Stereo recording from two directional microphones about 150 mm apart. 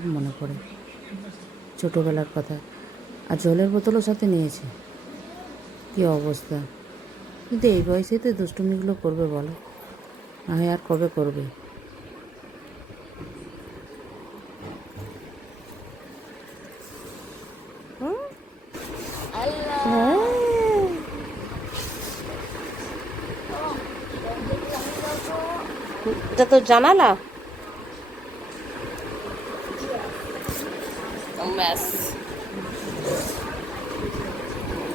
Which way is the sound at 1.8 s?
20° right (ahead or behind).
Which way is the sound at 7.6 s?
20° right (ahead or behind).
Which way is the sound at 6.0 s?
20° right (ahead or behind).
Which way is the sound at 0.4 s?
25° right (ahead or behind).